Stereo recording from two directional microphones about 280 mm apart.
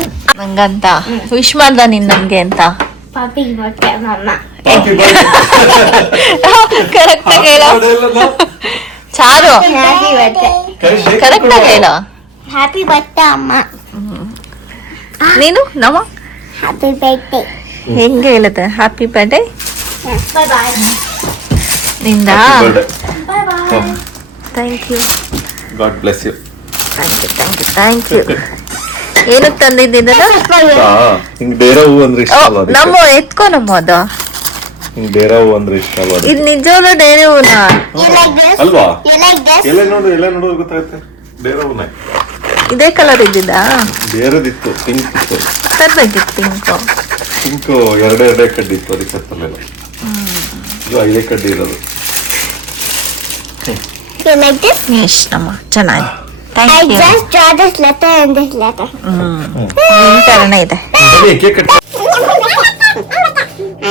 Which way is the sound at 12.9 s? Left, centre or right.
Left.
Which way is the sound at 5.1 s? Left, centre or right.
Centre.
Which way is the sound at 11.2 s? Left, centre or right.
Centre.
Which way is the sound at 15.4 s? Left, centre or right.
Centre.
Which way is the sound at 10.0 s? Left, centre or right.
Right.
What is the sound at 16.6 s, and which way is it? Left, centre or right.
A woman's voice, centre.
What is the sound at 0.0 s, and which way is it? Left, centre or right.
A woman's voice, centre.